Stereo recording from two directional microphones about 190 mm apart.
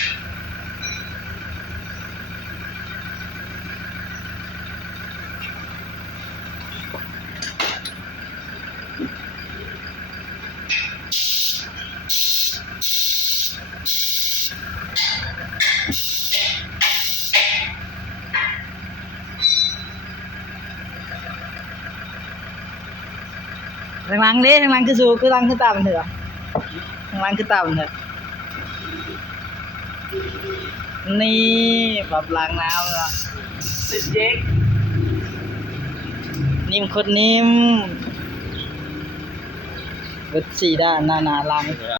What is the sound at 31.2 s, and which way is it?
Mantra, 5° right (ahead or behind).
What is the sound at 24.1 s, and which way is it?
A man's voice, 15° right (ahead or behind).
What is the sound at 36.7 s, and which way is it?
Speech, 25° right (ahead or behind).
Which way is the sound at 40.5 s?
25° right (ahead or behind).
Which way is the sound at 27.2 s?
Centre (ahead or behind).